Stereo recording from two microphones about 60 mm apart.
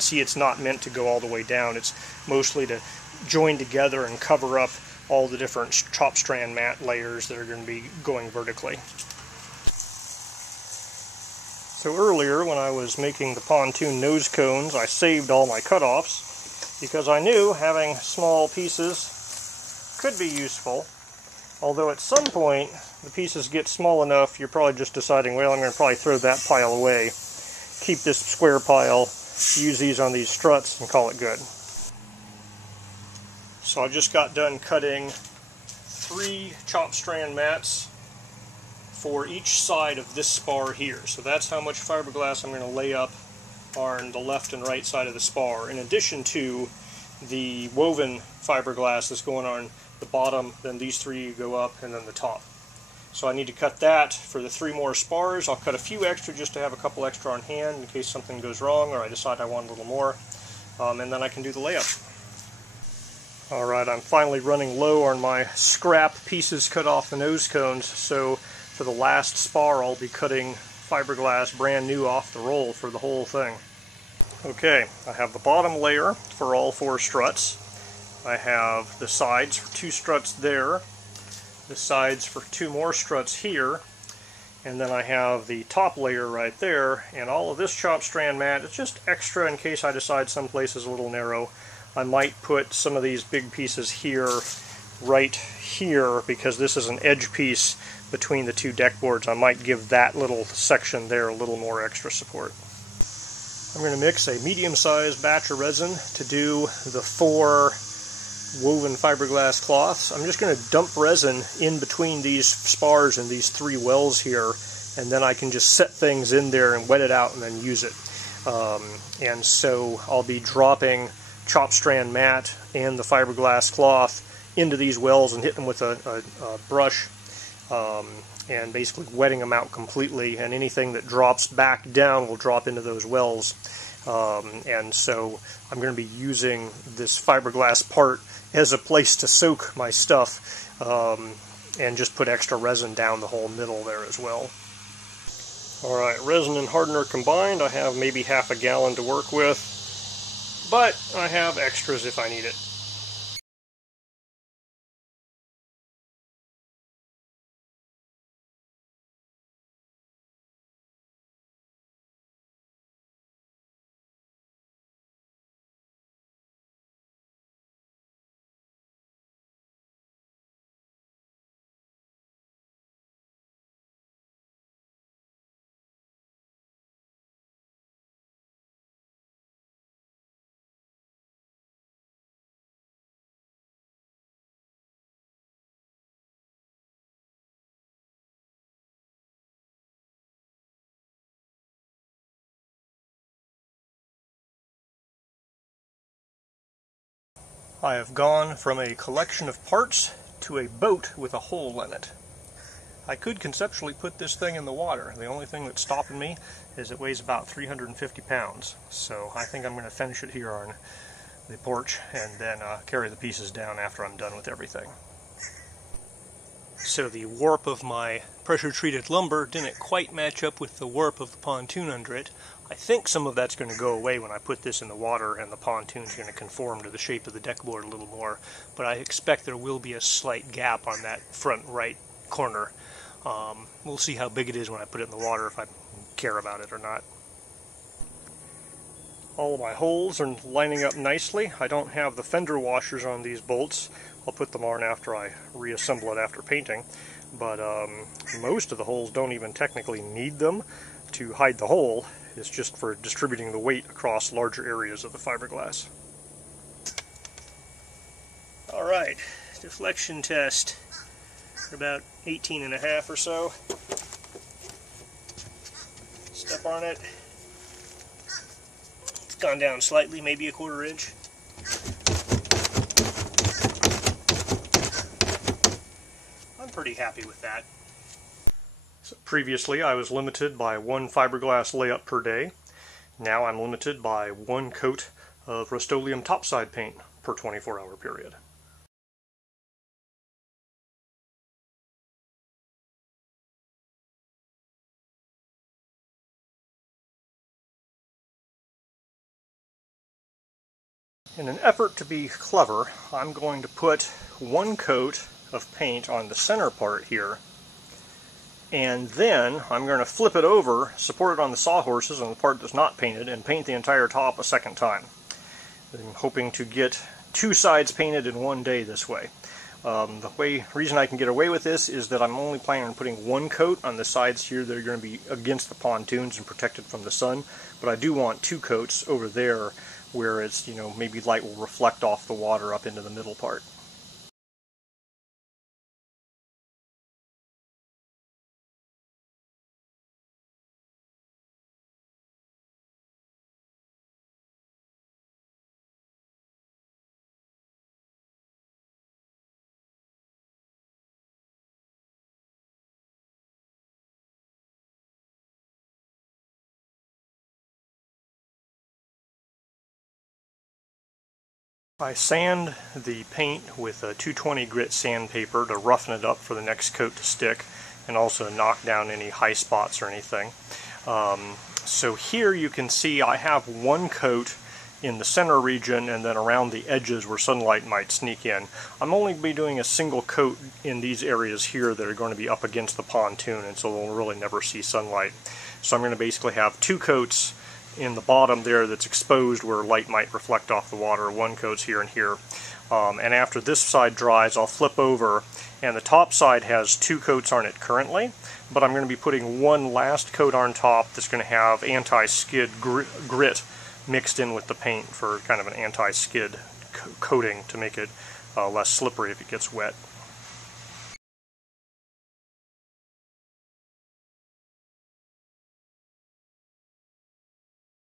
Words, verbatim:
See, it's not meant to go all the way down. It's mostly to join together and cover up all the different top strand mat layers that are going to be going vertically. So earlier when I was making the pontoon nose cones, I saved all my cutoffs because I knew having small pieces could be useful. Although at some point the pieces get small enough, you're probably just deciding, well, I'm going to probably throw that pile away, keep this square pile, use these on these struts, and call it good. So I just got done cutting three chop strand mats for each side of this spar here. So that's how much fiberglass I'm going to lay up on the left and right side of the spar, in addition to the woven fiberglass that's going on the bottom, then these three go up, and then the top. So I need to cut that for the three more spars. I'll cut a few extra just to have a couple extra on hand in case something goes wrong or I decide I want a little more, um, and then I can do the layup. Alright, I'm finally running low on my scrap pieces cut off the nose cones, so for the last spar I'll be cutting fiberglass brand new off the roll for the whole thing. Okay, I have the bottom layer for all four struts. I have the sides for two struts there, the sides for two more struts here, and then I have the top layer right there, and all of this chop strand mat is just extra in case I decide some place is a little narrow. I might put some of these big pieces here, right here, because this is an edge piece between the two deck boards. I might give that little section there a little more extra support. I'm going to mix a medium-sized batch of resin to do the four woven fiberglass cloths. I'm just going to dump resin in between these spars and these three wells here, and then I can just set things in there and wet it out and then use it. Um, and so I'll be dropping chop strand mat and the fiberglass cloth into these wells and hitting them with a, a, a brush, um, and basically wetting them out completely, and anything that drops back down will drop into those wells. Um, and so I'm going to be using this fiberglass part as a place to soak my stuff, um, and just put extra resin down the whole middle there as well. Alright, resin and hardener combined, I have maybe half a gallon to work with, but I have extras if I need it. I have gone from a collection of parts to a boat with a hole in it. I could conceptually put this thing in the water. The only thing that's stopping me is it weighs about three hundred fifty pounds. So I think I'm going to finish it here on the porch and then uh, carry the pieces down after I'm done with everything. So the warp of my pressure-treated lumber didn't quite match up with the warp of the pontoon under it. I think some of that's going to go away when I put this in the water and the pontoon's going to conform to the shape of the deck board a little more, but I expect there will be a slight gap on that front right corner. Um, we'll see how big it is when I put it in the water, if I care about it or not. All of my holes are lining up nicely. I don't have the fender washers on these bolts. I'll put them on after I reassemble it after painting. But um, most of the holes don't even technically need them to hide the hole. It's just for distributing the weight across larger areas of the fiberglass. Alright, deflection test. About eighteen and a half or so. Step on it. It's gone down slightly, maybe a quarter inch. I'm pretty happy with that. So previously I was limited by one fiberglass layup per day. Now I'm limited by one coat of Rust-Oleum topside paint per twenty-four hour period. In an effort to be clever, I'm going to put one coat of paint on the center part here, and then I'm going to flip it over, support it on the sawhorses on the part that's not painted, and paint the entire top a second time. I'm hoping to get two sides painted in one day this way. Um, the way, reason I can get away with this is that I'm only planning on putting one coat on the sides here that are going to be against the pontoons and protected from the sun, but I do want two coats over there where it's, you know, maybe light will reflect off the water up into the middle part. I sand the paint with a two twenty grit sandpaper to roughen it up for the next coat to stick, and also knock down any high spots or anything. Um, so here you can see I have one coat in the center region and then around the edges where sunlight might sneak in. I'm only be doing a single coat in these areas here that are going to be up against the pontoon, and so they'll really never see sunlight. So I'm going to basically have two coats in the bottom there that's exposed where light might reflect off the water, one coat's here and here. Um, and after this side dries, I'll flip over, and the top side has two coats on it currently, but I'm going to be putting one last coat on top that's going to have anti-skid gr grit mixed in with the paint for kind of an anti-skid co coating to make it uh, less slippery if it gets wet.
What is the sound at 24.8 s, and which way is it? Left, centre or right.
Speech, right.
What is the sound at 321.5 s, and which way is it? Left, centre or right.
Speech, right.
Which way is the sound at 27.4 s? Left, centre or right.
Right.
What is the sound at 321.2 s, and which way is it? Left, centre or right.
Speech, right.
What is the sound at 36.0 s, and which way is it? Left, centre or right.
Speech, centre.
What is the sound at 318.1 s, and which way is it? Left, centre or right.
Speech, right.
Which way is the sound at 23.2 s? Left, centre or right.
Right.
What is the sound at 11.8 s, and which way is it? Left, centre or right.
Speech, right.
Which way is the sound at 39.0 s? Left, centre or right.
Centre.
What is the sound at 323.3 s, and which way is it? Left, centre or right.
Speech, right.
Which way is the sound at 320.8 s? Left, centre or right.
Right.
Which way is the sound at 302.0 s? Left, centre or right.
Right.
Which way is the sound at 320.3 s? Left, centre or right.
Right.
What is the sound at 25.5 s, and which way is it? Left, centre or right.
Speech, right.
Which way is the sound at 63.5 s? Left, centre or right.
Centre.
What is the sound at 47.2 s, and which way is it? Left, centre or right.
Speech, centre.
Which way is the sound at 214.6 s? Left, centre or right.
Centre.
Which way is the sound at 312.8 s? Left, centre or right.
Right.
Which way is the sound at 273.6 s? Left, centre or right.
Centre.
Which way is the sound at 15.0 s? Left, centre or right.
Right.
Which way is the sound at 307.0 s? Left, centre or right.
Right.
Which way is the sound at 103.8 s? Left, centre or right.
Right.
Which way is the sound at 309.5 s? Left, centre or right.
Right.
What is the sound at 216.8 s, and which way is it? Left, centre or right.
Speech, centre.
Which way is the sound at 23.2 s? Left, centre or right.
Right.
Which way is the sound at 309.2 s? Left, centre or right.
Right.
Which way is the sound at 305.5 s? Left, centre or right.
Right.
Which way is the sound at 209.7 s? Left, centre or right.
Centre.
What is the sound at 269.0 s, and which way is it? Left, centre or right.
Speech, centre.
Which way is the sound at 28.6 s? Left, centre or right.
Right.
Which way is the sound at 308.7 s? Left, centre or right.
Right.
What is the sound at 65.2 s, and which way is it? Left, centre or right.
Speech, right.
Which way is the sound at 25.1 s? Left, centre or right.
Right.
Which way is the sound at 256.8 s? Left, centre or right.
Centre.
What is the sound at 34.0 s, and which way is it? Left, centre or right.
Speech, right.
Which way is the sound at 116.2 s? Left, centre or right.
Right.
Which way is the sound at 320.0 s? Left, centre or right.
Centre.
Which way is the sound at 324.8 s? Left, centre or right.
Centre.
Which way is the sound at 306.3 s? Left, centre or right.
Right.